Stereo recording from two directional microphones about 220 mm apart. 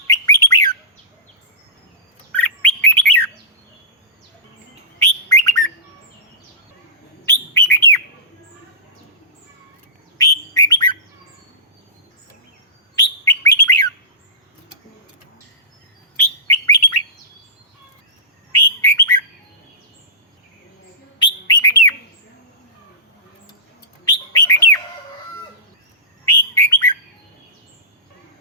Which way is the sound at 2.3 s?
5° left (ahead or behind).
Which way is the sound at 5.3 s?
15° left (ahead or behind).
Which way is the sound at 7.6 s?
10° left (ahead or behind).